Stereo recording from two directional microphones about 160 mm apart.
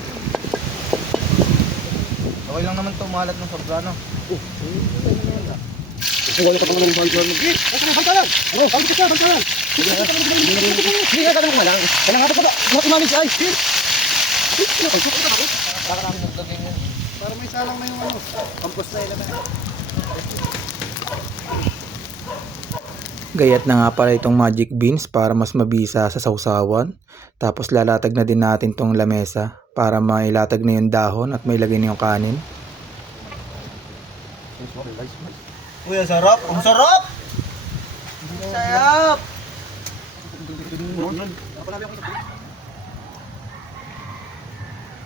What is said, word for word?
Okay lang naman ito, mahalat ng sobra, no? Oh, ito wala ka pang naman bantuan mo. Eh, bantuan! Ano? Bantuan ka, bantuan! Hindi ka ka naman lang. Kaya nga ito ka ba? Imanis ay! Para kami nagdagin yun. Para may salang na yung ano. Campus na ilan na. Gayat na nga pala itong magic beans para mas mabisa sa sausawan. Tapos lalatag na din natin itong lamesa para mailatag na yung dahon at mailagay na yung kanin. Uy, ang sarap! Ang sarap! Sarap!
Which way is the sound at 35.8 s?
55° left (ahead or behind).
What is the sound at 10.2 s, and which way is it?
Speech, centre (ahead or behind).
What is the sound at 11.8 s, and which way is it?
Speech, centre (ahead or behind).